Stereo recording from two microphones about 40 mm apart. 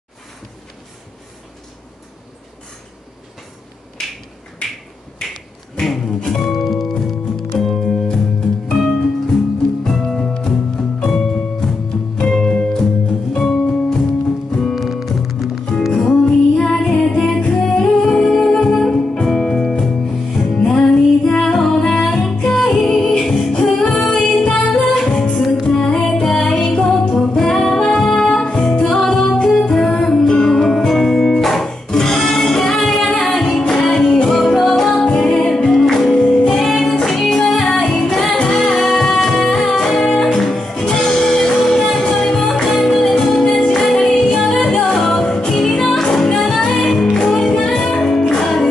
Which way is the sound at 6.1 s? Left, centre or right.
Centre.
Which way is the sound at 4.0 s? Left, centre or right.
Centre.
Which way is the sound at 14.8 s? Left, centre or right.
Centre.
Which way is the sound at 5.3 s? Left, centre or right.
Centre.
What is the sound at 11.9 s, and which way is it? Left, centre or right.
Music, centre.